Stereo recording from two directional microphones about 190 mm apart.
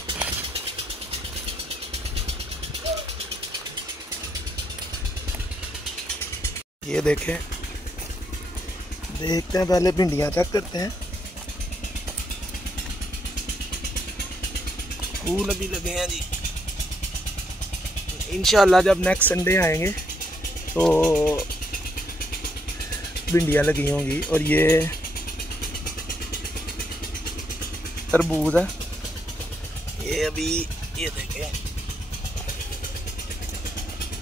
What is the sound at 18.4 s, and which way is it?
Speech, centre (ahead or behind).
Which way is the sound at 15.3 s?
5° right (ahead or behind).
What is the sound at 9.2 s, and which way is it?
Speech, 20° left (ahead or behind).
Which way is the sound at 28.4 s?
5° left (ahead or behind).